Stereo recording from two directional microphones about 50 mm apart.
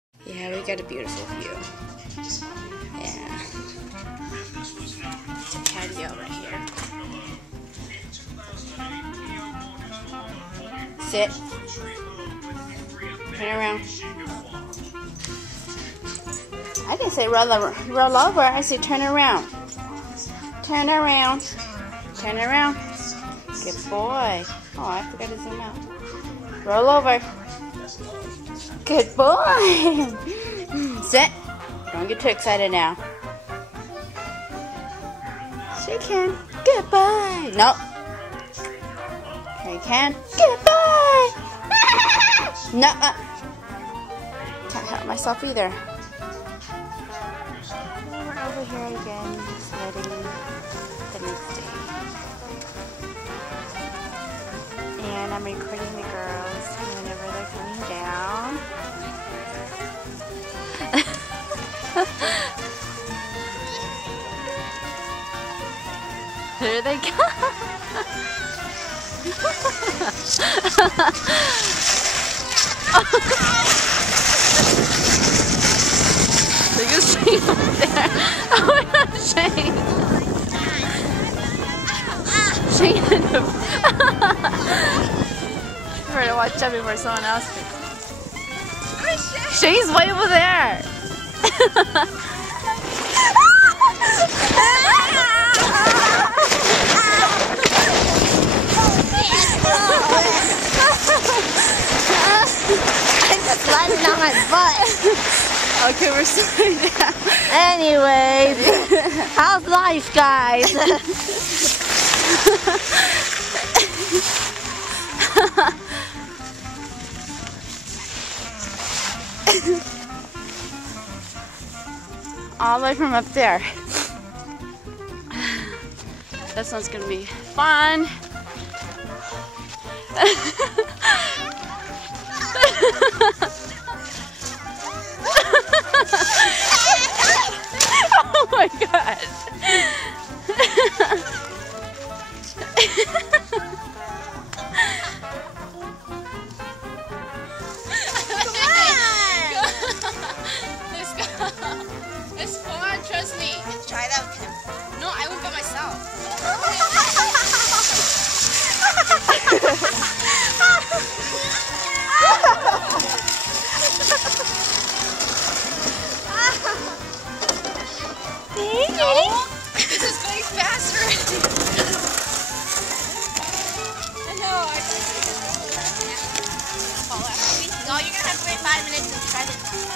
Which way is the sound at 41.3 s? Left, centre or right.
Left.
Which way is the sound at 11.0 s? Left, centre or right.
Centre.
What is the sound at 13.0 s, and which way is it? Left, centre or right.
Music, centre.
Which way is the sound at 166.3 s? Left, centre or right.
Right.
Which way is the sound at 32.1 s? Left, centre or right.
Left.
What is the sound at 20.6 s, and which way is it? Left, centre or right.
A woman's voice, left.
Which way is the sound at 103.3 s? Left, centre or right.
Right.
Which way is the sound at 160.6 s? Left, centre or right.
Right.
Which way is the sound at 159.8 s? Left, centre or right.
Right.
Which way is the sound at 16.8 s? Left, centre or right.
Left.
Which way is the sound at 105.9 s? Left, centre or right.
Right.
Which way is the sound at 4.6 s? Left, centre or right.
Centre.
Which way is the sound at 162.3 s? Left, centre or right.
Left.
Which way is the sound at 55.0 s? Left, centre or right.
Centre.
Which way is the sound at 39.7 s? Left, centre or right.
Left.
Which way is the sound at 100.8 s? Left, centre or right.
Right.